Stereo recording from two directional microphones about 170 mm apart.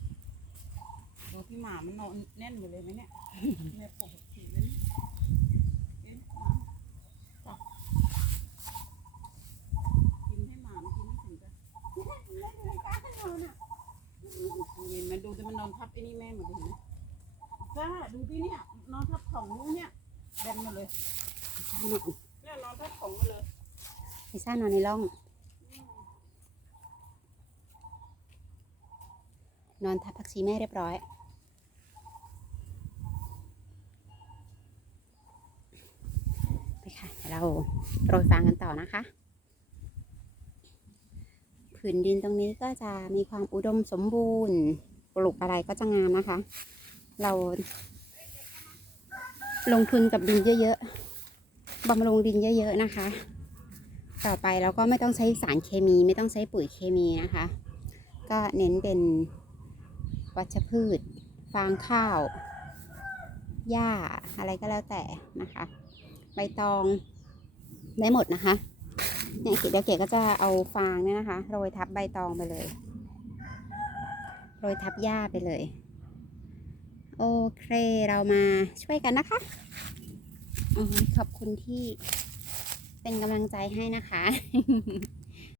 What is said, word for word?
ดูที่หมามันนอนแน่นอยู่เลยไหมเนี่ยแม่ปกติเลยเอ๊ะน้ำจับกินให้หมามันกินไม่ถึงจ้ะแม่ดูในการนอนอ่ะเห็นมันดูแต่มันนอนทับไอ้นี่แม่หมดเลยจ้าดูที่เนี่ยนอนทับของนู้นเนี่ยแบนมาเลยเนี่ยนอนทับของมาเลยพิซซ่านอนในร่องนอนทับผักชีแม่เรียบร้อยไปค่ะเราโรยฟางกันต่อนะคะผืนดินตรงนี้ก็จะมีความอุดมสมบูรณ์ปลูกอะไรก็จะงามนะคะเราลงทุนกับดินเยอะๆบำรุงดินเยอะๆนะคะต่อไปเราก็ไม่ต้องใช้สารเคมีไม่ต้องใช้ปุ๋ยเคมีนะคะก็เน้นเป็นวัชพืชฟางข้าวหญ้าอะไรก็แล้วแต่นะคะใบตองได้หมดนะคะเนี่ยเดี๋ยวเก๋ก็จะเอาฟางเนี่ยนะคะโรยทับใบตองไปเลยโรยทับหญ้าไปเลยโอเคเรามาช่วยกันนะคะขอบคุณที่เป็นกำลังใจให้นะคะ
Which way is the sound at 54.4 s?
30° left (ahead or behind).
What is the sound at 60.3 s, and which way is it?
Speech, 20° left (ahead or behind).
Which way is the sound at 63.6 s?
20° left (ahead or behind).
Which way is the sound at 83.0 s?
35° left (ahead or behind).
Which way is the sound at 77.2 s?
45° left (ahead or behind).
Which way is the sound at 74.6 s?
35° left (ahead or behind).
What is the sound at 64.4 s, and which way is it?
Speech, 20° left (ahead or behind).